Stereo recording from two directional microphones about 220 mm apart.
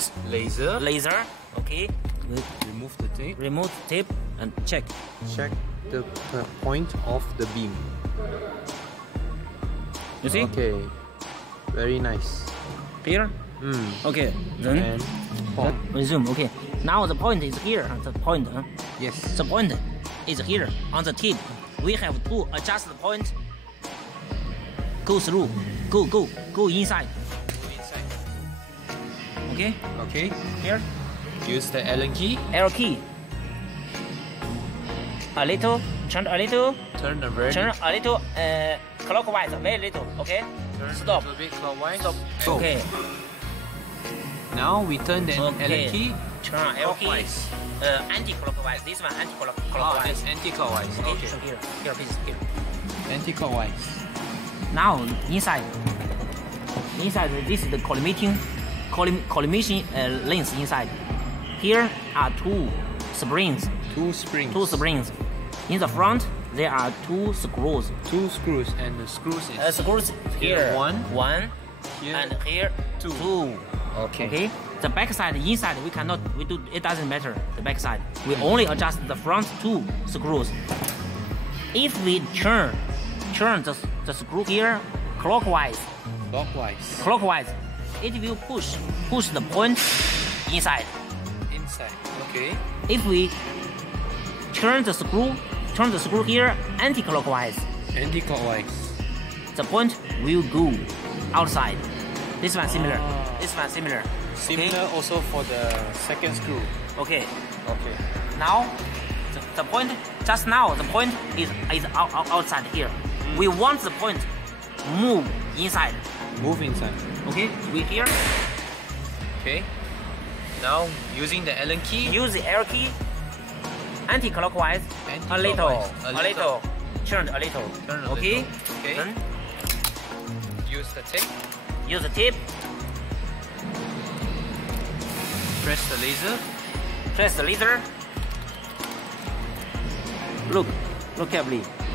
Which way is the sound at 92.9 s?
10° right (ahead or behind).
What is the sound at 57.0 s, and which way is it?
Speech, 10° left (ahead or behind).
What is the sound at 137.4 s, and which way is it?
Speech, 10° left (ahead or behind).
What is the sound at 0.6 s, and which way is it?
Speech, 10° right (ahead or behind).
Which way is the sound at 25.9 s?
50° right (ahead or behind).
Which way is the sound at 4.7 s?
30° right (ahead or behind).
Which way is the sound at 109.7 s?
Centre (ahead or behind).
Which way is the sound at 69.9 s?
30° right (ahead or behind).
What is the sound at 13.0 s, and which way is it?
Speech, 65° right (ahead or behind).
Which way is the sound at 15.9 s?
15° right (ahead or behind).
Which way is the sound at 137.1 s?
25° left (ahead or behind).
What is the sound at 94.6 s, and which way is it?
Music, 5° right (ahead or behind).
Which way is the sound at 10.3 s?
20° right (ahead or behind).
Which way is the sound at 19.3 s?
50° right (ahead or behind).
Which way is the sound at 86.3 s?
15° right (ahead or behind).